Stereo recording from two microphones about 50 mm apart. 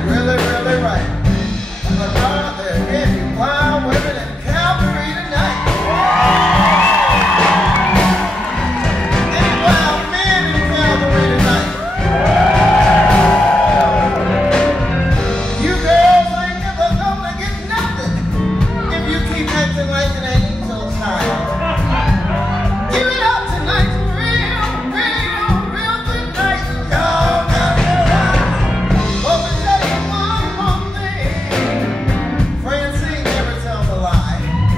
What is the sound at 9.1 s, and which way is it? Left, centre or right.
Music, centre.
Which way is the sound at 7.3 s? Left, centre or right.
Centre.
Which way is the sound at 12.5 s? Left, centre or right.
Centre.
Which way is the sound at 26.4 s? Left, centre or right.
Centre.